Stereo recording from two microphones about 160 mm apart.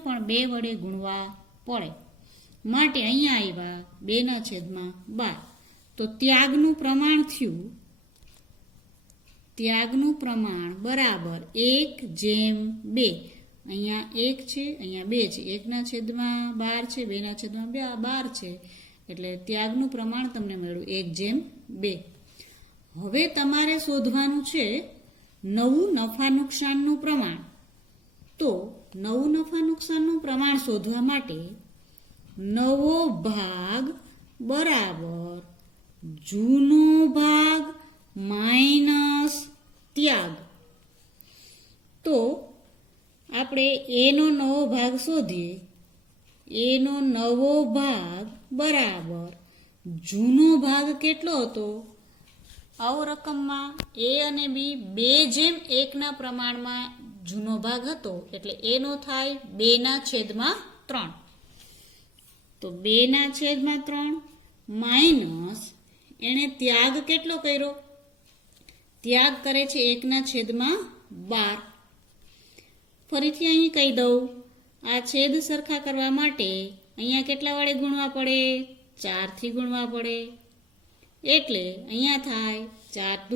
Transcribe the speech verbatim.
પણ બે વડે ગુણવા પડે, માટે અહીંયા આવ્યા બેના છેદમાં બાર. તો ત્યાગનું પ્રમાણ થયું, ત્યાગનું પ્રમાણ બરાબર એક જેમ બે. અહીંયા એક છે, અહીંયા બે છે, એકના છેદમાં બાર છે, બેના છેદમાં બાર છે, એટલે ત્યાગનું પ્રમાણ તમને મળ્યું એક જેમ બે. હવે તમારે શોધવાનું છે નવું નફા નુકસાનનું પ્રમાણ. તો નવું નફા નુકસાનનું પ્રમાણ શોધવા માટે નવો ભાગ બરાબર જૂનો ભાગ માઇનસ ત્યાગ. તો આપણે એનો નવો ભાગ શોધીએ. એનો નવો ભાગ બરાબર જૂનો ભાગ કેટલો હતો? આવો રકમમાં એ અને બી બે જેમ એકના પ્રમાણમાં જૂનો ભાગ હતો, એટલે એનો થાય બેના છેદમાં ત્રણ. તો બેના છેદમાં ત્રણ માઇનસ એણે ત્યાગ કેટલો કર્યો? ત્યાગ કરે છે એકના છેદમાં બાર. ફરીથી અહીં કહી દઉં, આ છેદ સરખા કરવા માટે અહીંયા કેટલા વડે ગુણવા પડે? ચારથી ગુણવા પડે. એટલે અહીંયા થાય ચાર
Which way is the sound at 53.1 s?
45° right (ahead or behind).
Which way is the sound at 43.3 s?
40° right (ahead or behind).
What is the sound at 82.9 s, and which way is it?
A woman's voice, 45° right (ahead or behind).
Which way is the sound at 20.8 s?
50° right (ahead or behind).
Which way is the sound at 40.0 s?
40° right (ahead or behind).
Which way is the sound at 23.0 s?
50° right (ahead or behind).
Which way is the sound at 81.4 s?
30° right (ahead or behind).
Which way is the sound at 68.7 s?
45° right (ahead or behind).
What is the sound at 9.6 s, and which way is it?
Speech, 50° right (ahead or behind).